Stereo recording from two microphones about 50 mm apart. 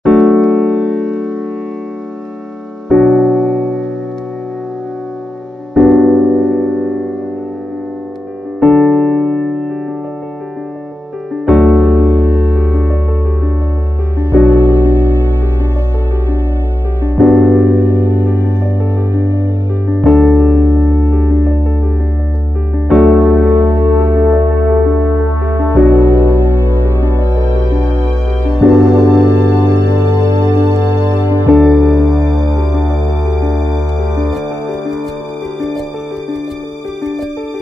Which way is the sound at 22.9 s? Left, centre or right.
Centre.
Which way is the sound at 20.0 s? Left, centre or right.
Centre.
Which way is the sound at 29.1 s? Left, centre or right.
Right.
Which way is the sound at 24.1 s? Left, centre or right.
Right.